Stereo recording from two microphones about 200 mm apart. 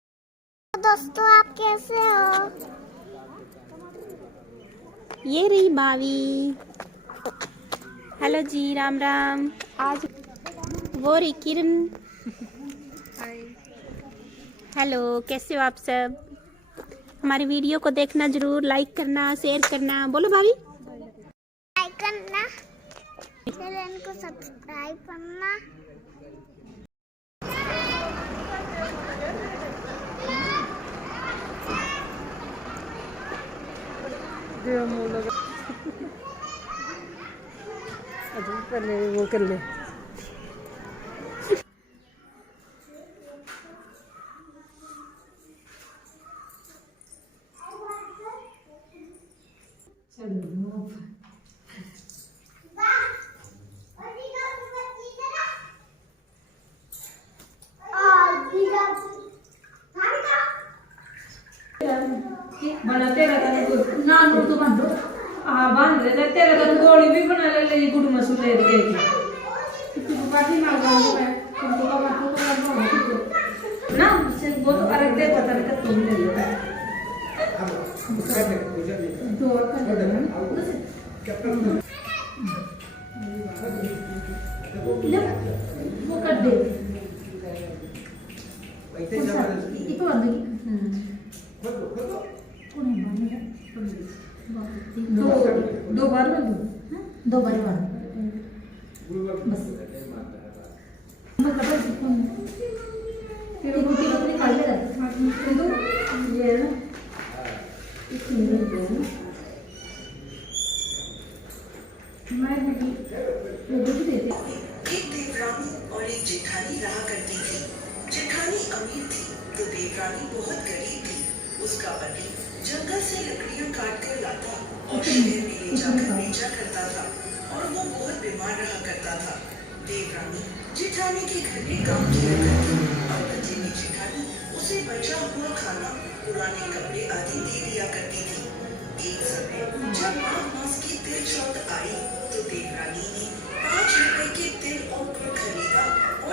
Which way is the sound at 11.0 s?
20° right (ahead or behind).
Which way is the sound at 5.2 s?
20° right (ahead or behind).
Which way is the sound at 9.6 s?
Centre (ahead or behind).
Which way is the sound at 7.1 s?
30° left (ahead or behind).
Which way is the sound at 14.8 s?
15° right (ahead or behind).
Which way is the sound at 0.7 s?
20° left (ahead or behind).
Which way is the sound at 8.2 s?
10° right (ahead or behind).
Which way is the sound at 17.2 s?
10° right (ahead or behind).